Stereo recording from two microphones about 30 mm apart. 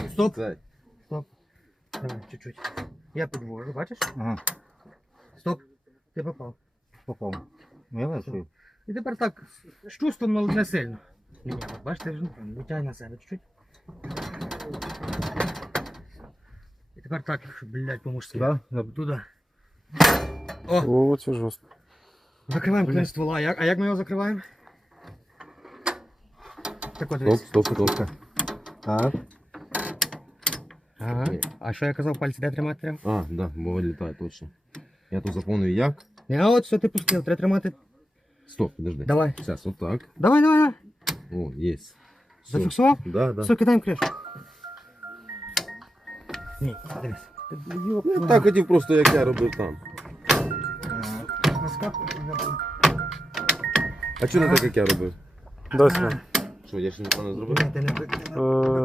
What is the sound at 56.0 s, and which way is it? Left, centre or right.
Drawer open or close, centre.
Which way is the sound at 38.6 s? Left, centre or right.
Centre.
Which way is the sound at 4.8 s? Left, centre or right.
Centre.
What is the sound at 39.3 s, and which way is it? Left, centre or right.
Speech, centre.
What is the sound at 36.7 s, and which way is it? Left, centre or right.
Speech, centre.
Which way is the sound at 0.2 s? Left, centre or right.
Centre.